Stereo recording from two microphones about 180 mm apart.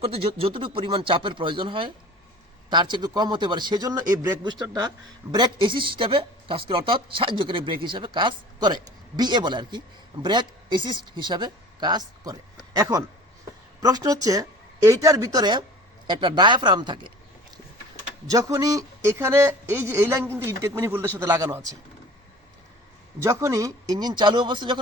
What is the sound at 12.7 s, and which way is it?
A man's voice, 20° right (ahead or behind).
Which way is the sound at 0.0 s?
30° right (ahead or behind).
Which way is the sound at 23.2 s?
15° right (ahead or behind).